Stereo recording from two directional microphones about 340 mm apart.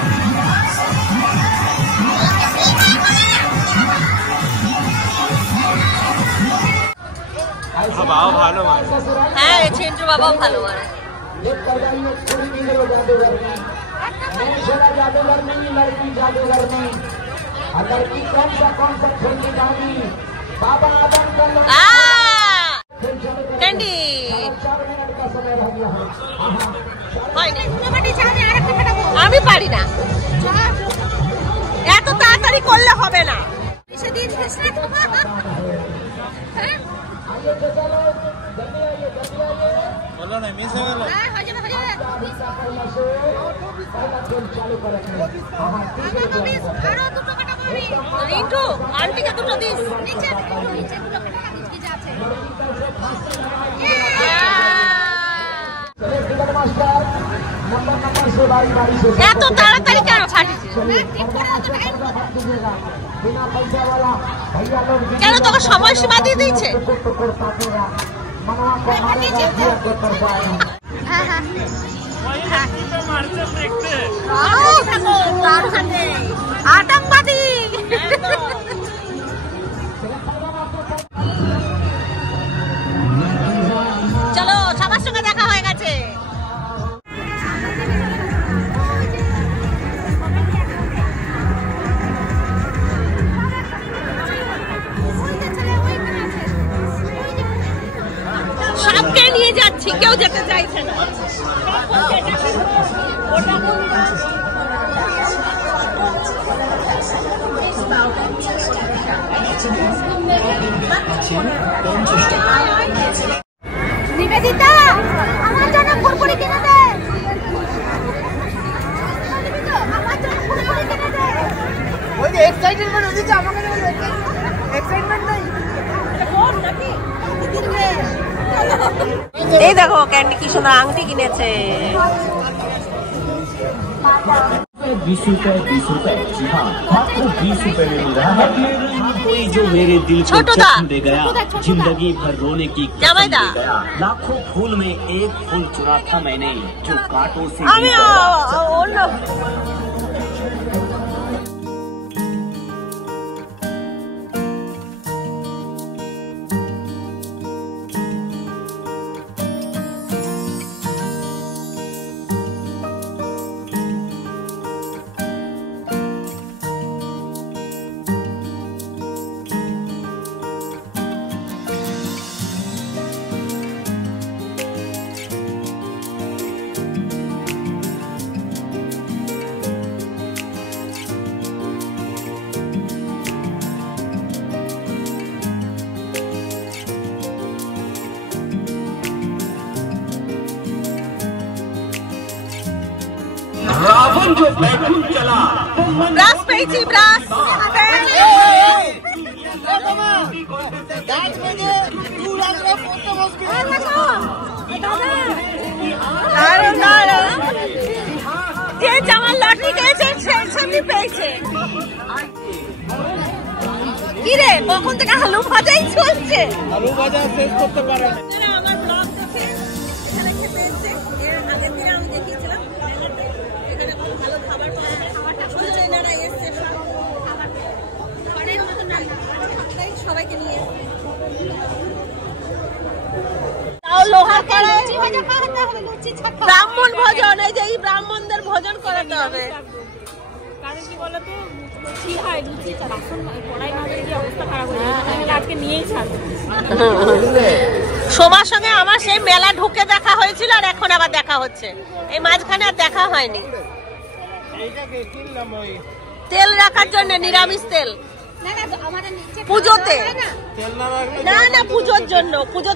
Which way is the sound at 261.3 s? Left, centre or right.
Centre.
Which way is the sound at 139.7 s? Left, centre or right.
Centre.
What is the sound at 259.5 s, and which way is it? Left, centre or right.
Speech, centre.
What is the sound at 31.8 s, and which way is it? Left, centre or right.
Speech, centre.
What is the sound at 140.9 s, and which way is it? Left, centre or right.
Speech, left.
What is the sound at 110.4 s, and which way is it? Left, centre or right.
Speech, centre.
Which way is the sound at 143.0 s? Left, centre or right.
Centre.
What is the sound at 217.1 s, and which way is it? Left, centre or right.
Speech, centre.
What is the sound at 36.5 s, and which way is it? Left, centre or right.
Speech, right.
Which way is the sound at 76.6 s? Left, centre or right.
Centre.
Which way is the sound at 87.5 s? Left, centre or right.
Centre.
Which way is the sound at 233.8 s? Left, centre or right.
Centre.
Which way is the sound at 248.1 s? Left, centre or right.
Centre.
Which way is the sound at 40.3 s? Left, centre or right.
Centre.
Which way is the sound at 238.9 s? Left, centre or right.
Centre.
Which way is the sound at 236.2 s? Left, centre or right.
Right.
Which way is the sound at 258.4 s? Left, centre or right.
Right.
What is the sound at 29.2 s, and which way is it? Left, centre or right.
Speech, centre.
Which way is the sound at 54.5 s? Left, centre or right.
Centre.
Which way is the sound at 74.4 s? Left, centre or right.
Centre.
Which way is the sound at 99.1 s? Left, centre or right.
Centre.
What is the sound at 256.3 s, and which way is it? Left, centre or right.
Speech, centre.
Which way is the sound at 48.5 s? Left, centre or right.
Centre.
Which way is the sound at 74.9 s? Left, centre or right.
Centre.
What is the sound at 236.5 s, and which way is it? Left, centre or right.
A woman's voice, centre.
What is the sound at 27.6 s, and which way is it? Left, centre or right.
Speech, right.